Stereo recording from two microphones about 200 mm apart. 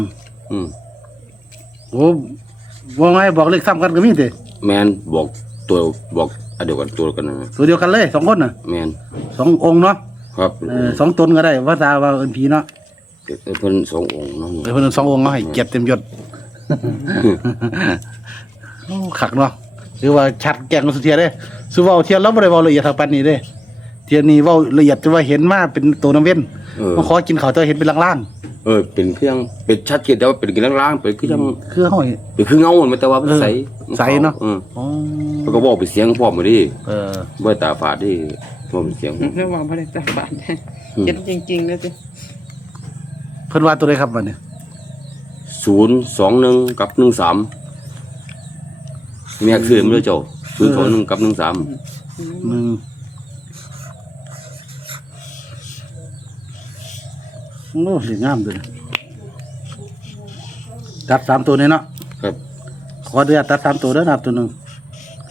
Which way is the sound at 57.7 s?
10° right (ahead or behind).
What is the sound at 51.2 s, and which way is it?
Speech, 5° left (ahead or behind).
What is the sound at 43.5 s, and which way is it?
A man's voice, 10° right (ahead or behind).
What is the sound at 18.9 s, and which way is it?
Speech, 5° left (ahead or behind).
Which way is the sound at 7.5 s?
10° right (ahead or behind).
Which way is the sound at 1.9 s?
5° right (ahead or behind).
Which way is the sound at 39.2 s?
45° left (ahead or behind).